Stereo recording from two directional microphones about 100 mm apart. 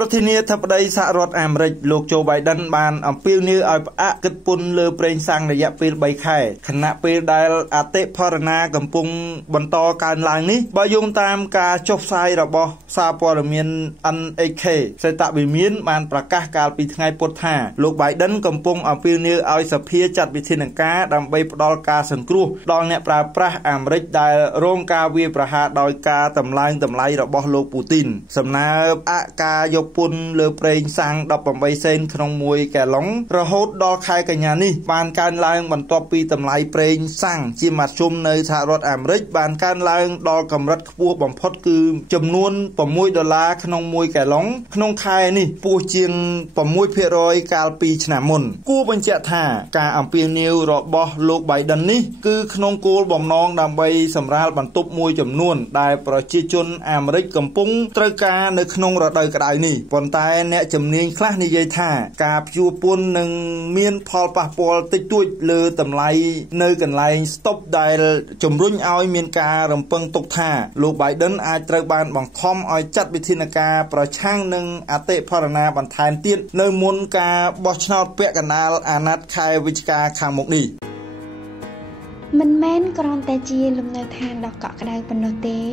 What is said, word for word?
ทีนี้ทับได้สหรัฐอเมริกโลกโจไบเดนบานอัมพิวนี้เอาอะกึดปุ่นเลือเปล่งสังระยะปีใบไข่ขณะปีได้อาเตพารณากำปุงบรรทอการลางนี้บายุงตามการจบไซระบอซาปอร์เมียนอันเอเคเซตบิมินบานประกาศการปีไงปดท่าโลกไบเดนกำปุงอัมพิวนี้เอาสเปียจัดวิธีหนังกาดำใบดอลกาสังครูดอลเนี่ยปราบปราอเมริกได้โรงกาวีประหารโดยการตำลายตำลายระบอโลกปูตินสำนักอากายกปุ่นเลือเปล่งสังดับใบเซนขนมมวยแก่หลงระหดดอลคายกันยานี่บานการลางบรรทอปีตำลายเปล่งสังจิมัดชุมในสหรัฐอเมริกบานการลางดอลกำรัดปูบ่มพดคือจำนวนป่มมวยดอลลาร์ขนมมวยแก่หลงขนมคายนี่ปูเจียงป่มมวยเพรอยกาลปีชนะมนกู้บรรเจท่าการอัมเปียนิวรอบอโลกใบดันนี่คือขนมโกลบ่มน้องดำใบสำราญบรรทุกมวยจำนวนได้ประชาชนอเมริกกำปุงตรการในขนมระดับกระไดนี่ปนตายเนี่ยจำเนียงคลาสนิยท่ากาบยูปุ่นหนึ่งเมียนพอลปะปอลติดตุ้ยเลือตำไลเนยกันไลสต็อปได้จมรุ่งเอาเมียนการำเปิงตกท่าโลกไบเดนอาจตระบานบังคอมเอาจัดวิธีการประช่างหนึ่งอาเตพารณาบันทายเตี้ยเนยมุนกาบอชนาเปะกันนาลอานัดคายวิจการขางมุกนี้มันแม่นกรอนแต่จีลมในทางดอกเกาะกระไดปนโนเต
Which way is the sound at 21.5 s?
25° right (ahead or behind).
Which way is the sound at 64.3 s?
35° right (ahead or behind).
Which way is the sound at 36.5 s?
35° right (ahead or behind).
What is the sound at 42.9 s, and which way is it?
Speech, 20° right (ahead or behind).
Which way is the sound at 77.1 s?
45° right (ahead or behind).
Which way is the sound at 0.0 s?
20° right (ahead or behind).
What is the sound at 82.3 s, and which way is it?
A woman's voice, centre (ahead or behind).